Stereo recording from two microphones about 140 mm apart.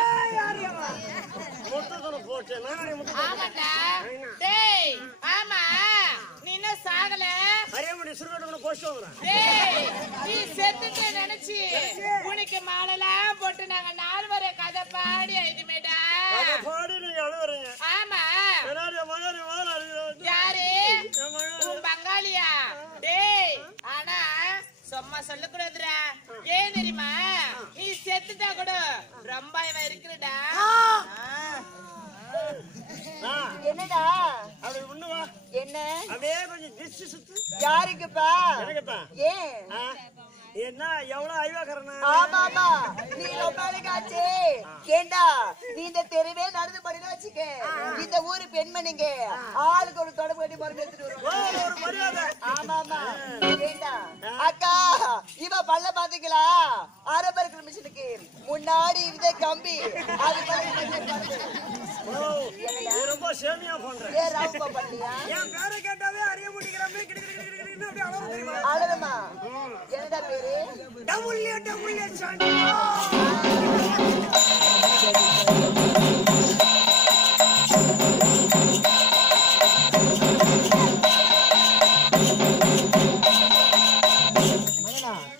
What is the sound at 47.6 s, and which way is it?
Speech, 15° left (ahead or behind).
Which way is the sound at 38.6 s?
10° left (ahead or behind).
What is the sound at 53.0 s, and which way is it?
Speech, 10° right (ahead or behind).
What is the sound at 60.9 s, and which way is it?
Speech, 80° right.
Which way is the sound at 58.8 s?
35° right (ahead or behind).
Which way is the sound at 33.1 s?
5° left (ahead or behind).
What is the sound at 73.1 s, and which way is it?
Music, 15° right (ahead or behind).